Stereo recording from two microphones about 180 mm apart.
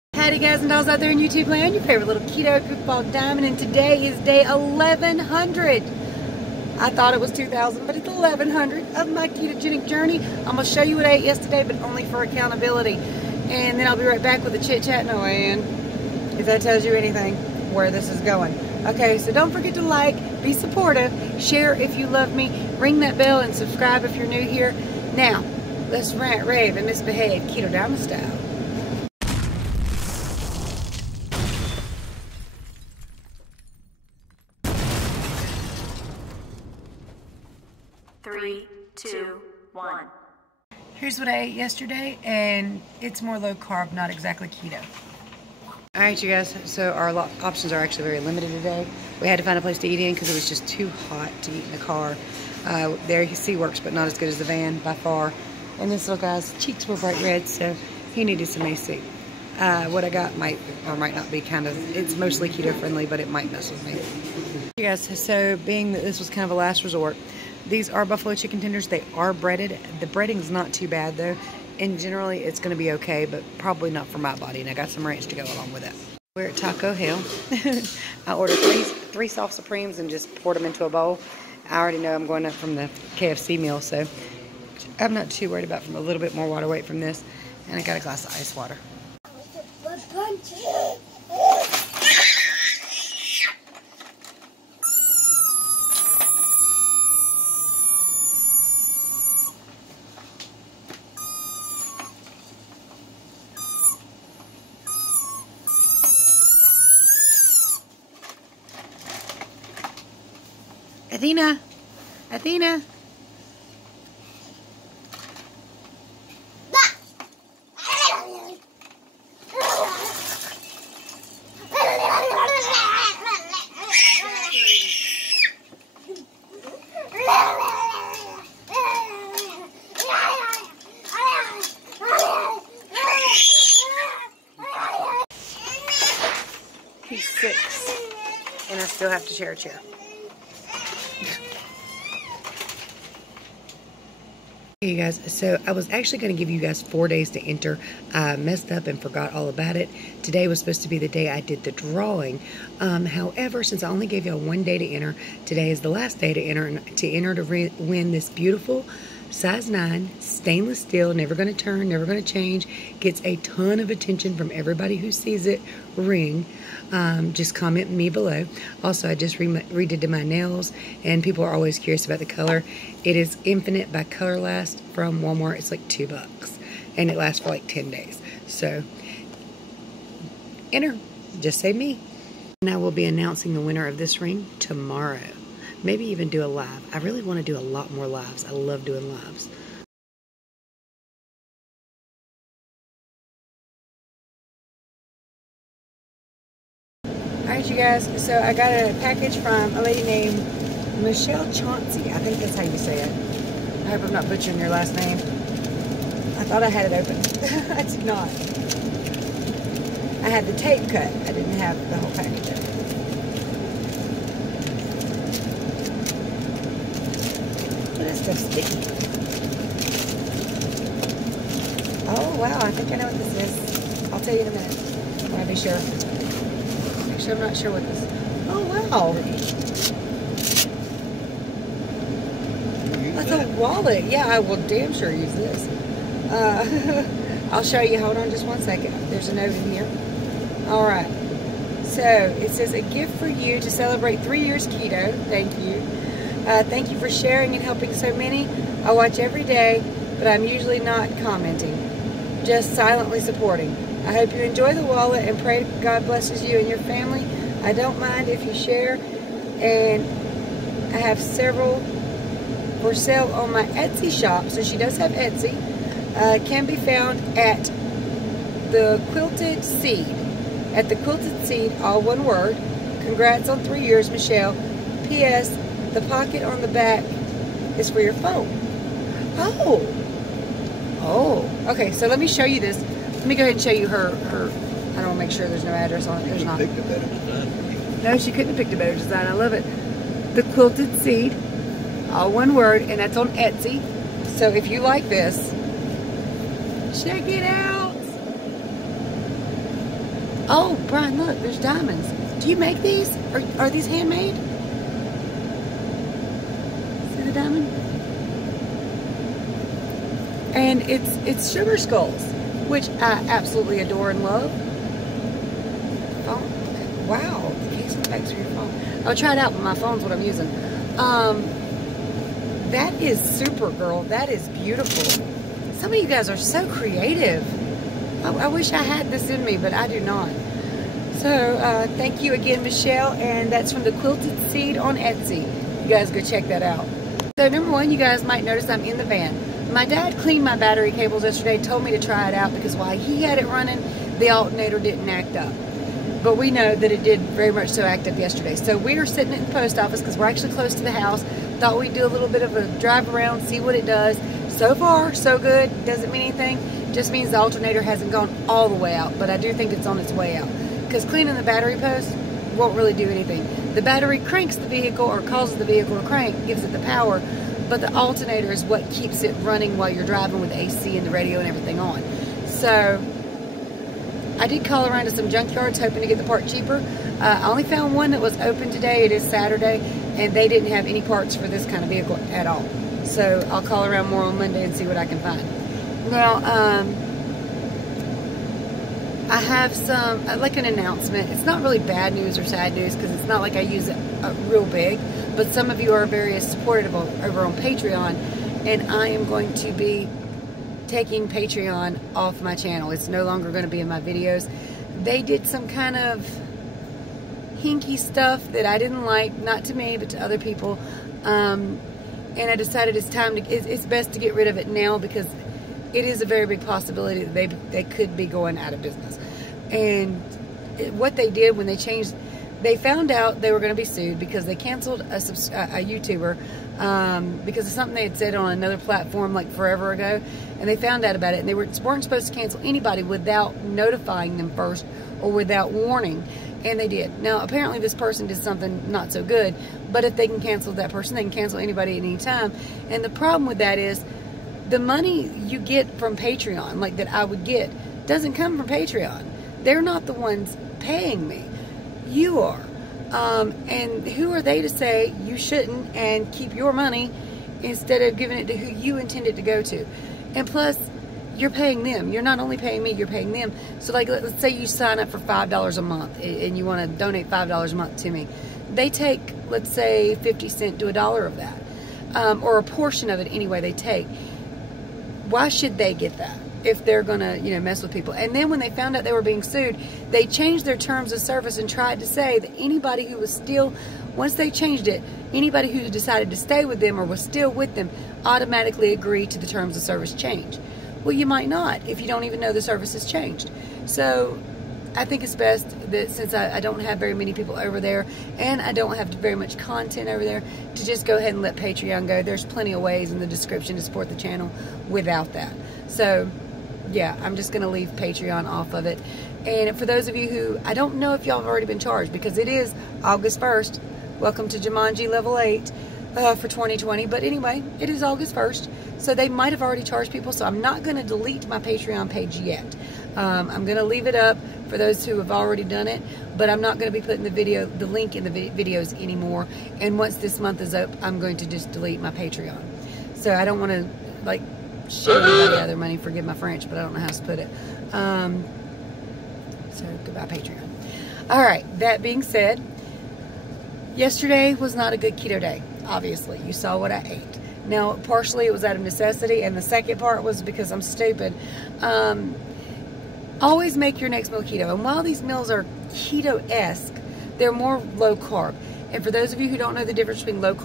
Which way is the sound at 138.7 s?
5° right (ahead or behind).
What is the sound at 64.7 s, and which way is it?
Speech, 25° right (ahead or behind).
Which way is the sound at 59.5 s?
35° right (ahead or behind).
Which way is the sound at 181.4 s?
10° right (ahead or behind).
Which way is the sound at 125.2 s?
10° right (ahead or behind).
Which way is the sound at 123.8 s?
5° right (ahead or behind).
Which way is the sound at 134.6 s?
Centre (ahead or behind).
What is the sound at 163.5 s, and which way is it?
A man's voice, 5° right (ahead or behind).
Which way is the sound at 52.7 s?
25° right (ahead or behind).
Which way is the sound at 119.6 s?
5° right (ahead or behind).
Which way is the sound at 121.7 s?
5° right (ahead or behind).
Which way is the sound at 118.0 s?
Centre (ahead or behind).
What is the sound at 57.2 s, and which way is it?
Speech, 35° right (ahead or behind).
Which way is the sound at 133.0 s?
10° right (ahead or behind).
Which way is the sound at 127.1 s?
5° right (ahead or behind).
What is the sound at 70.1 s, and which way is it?
Speech, 15° right (ahead or behind).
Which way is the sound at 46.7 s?
20° right (ahead or behind).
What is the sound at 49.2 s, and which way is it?
Speech, 30° right (ahead or behind).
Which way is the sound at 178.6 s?
Centre (ahead or behind).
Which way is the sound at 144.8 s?
5° right (ahead or behind).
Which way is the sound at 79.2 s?
5° right (ahead or behind).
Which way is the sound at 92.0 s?
5° right (ahead or behind).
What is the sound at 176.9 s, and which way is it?
A man's voice, centre (ahead or behind).